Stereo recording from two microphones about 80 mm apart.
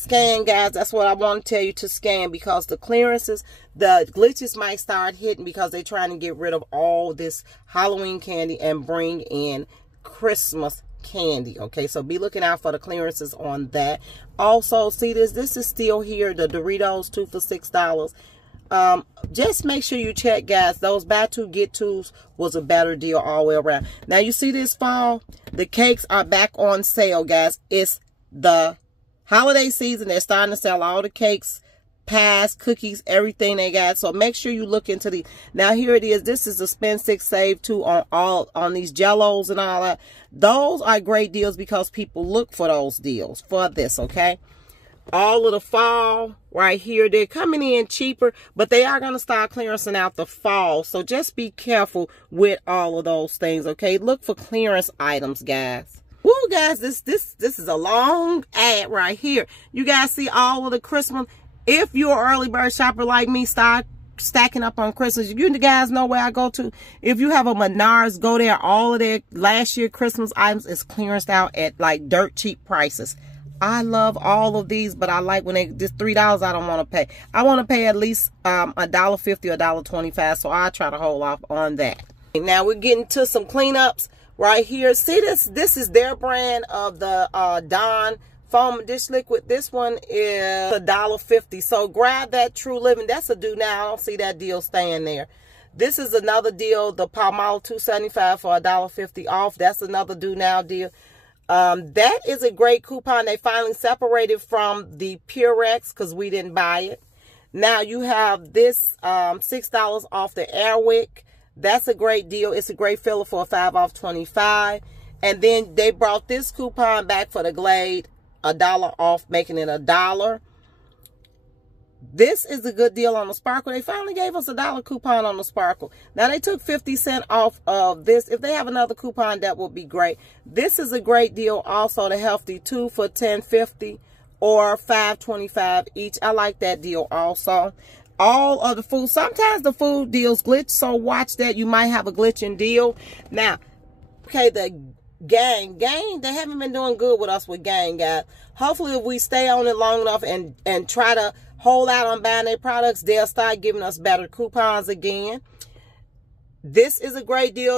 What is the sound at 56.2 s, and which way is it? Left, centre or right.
Speech, right.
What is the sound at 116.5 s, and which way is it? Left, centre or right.
Speech, right.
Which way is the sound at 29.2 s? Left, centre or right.
Right.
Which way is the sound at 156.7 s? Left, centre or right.
Left.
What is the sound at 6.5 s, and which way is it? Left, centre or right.
Speech, right.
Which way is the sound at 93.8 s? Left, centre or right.
Right.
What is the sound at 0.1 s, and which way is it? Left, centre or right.
Speech, right.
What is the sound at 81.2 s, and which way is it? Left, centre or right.
Speech, right.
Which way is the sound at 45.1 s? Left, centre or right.
Right.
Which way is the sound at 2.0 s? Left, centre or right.
Right.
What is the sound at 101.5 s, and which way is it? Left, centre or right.
A woman's voice, centre.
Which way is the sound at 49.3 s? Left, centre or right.
Centre.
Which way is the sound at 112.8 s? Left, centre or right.
Right.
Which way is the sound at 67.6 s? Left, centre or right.
Right.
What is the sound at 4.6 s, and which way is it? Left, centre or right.
Speech, right.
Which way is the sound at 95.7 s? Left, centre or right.
Right.